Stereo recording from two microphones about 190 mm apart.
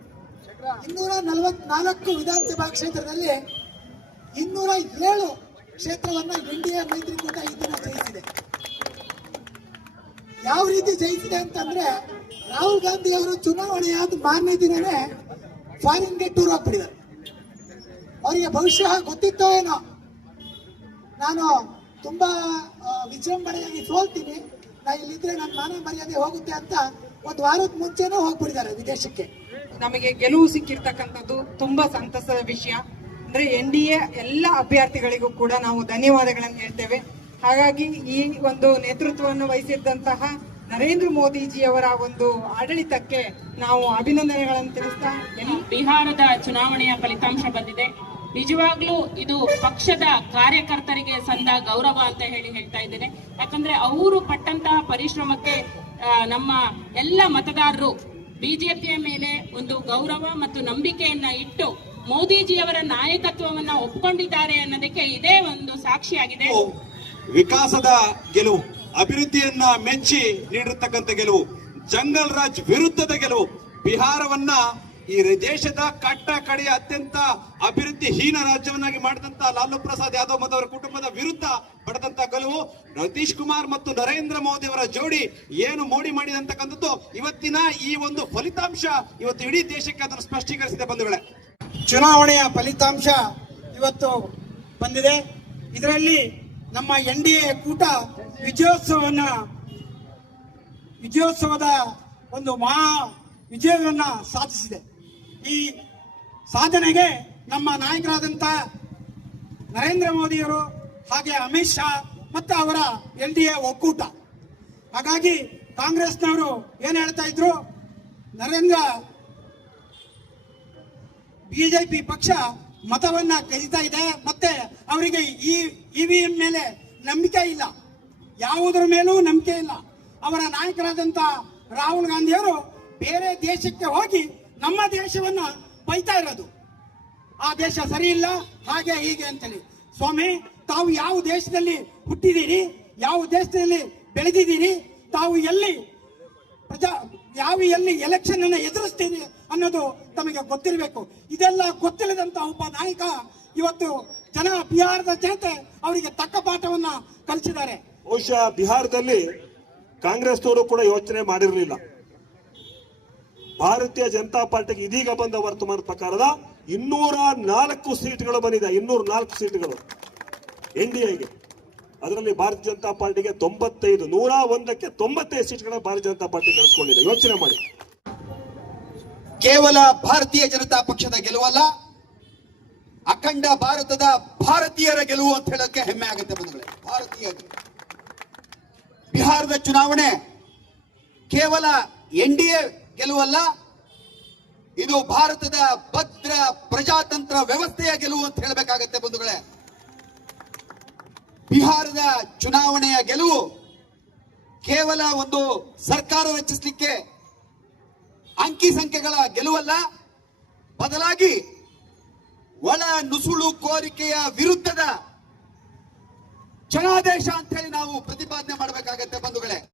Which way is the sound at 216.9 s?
10° right (ahead or behind).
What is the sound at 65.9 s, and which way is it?
A woman's voice, 60° right (ahead or behind).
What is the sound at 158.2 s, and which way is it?
A man's voice, 20° right (ahead or behind).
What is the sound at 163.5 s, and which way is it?
A man's voice, 20° right (ahead or behind).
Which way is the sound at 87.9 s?
45° right (ahead or behind).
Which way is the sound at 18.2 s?
20° right (ahead or behind).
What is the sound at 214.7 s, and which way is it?
Speech, 5° right (ahead or behind).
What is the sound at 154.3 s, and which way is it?
A man's voice, 10° right (ahead or behind).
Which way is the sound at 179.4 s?
30° right (ahead or behind).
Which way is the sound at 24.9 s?
20° right (ahead or behind).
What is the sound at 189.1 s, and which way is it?
A man's voice, 25° right (ahead or behind).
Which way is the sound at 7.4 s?
50° right (ahead or behind).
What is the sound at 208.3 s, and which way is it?
A man's voice, 30° right (ahead or behind).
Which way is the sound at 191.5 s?
5° right (ahead or behind).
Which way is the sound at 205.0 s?
25° right (ahead or behind).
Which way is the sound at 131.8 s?
10° right (ahead or behind).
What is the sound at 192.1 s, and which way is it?
A man's voice, 25° right (ahead or behind).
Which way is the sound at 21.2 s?
20° right (ahead or behind).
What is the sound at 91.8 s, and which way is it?
A man's voice, 15° right (ahead or behind).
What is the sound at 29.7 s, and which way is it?
A woman's voice, 45° right (ahead or behind).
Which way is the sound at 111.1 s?
10° right (ahead or behind).